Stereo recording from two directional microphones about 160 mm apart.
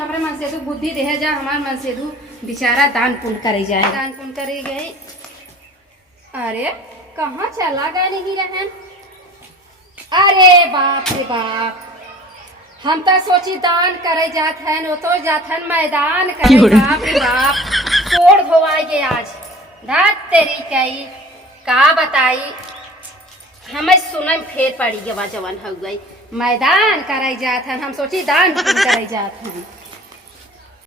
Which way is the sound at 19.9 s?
5° right (ahead or behind).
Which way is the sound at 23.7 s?
Centre (ahead or behind).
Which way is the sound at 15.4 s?
10° right (ahead or behind).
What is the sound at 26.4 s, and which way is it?
A woman's voice, 5° right (ahead or behind).